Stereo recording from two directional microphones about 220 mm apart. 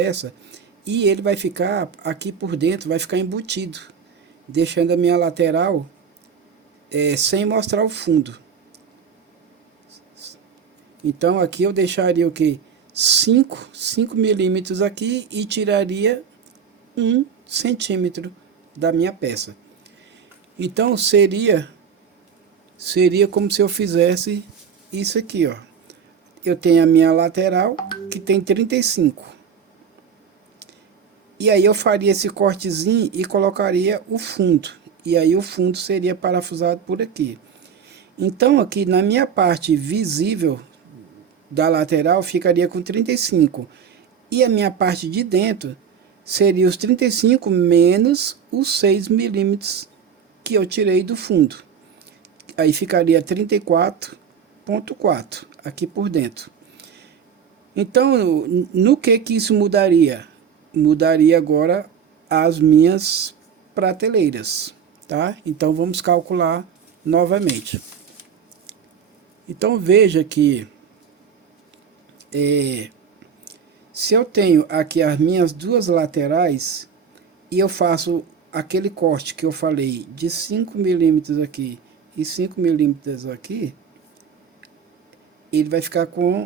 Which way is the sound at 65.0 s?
50° right (ahead or behind).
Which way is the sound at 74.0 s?
50° right (ahead or behind).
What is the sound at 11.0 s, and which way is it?
Speech, 50° right (ahead or behind).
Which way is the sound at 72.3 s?
50° right (ahead or behind).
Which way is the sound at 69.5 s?
50° right (ahead or behind).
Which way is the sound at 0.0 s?
50° right (ahead or behind).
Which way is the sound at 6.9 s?
50° right (ahead or behind).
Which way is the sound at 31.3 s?
50° right (ahead or behind).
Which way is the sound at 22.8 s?
50° right (ahead or behind).